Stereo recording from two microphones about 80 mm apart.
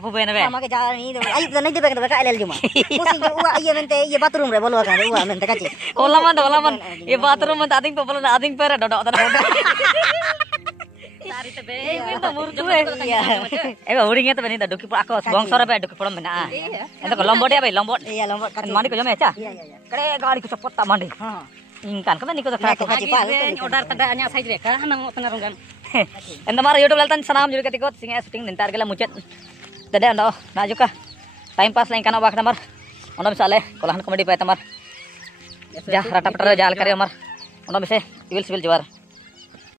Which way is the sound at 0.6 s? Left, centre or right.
Left.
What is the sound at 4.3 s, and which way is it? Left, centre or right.
Speech, left.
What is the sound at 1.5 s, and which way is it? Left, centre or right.
Speech, left.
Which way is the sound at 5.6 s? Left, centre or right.
Centre.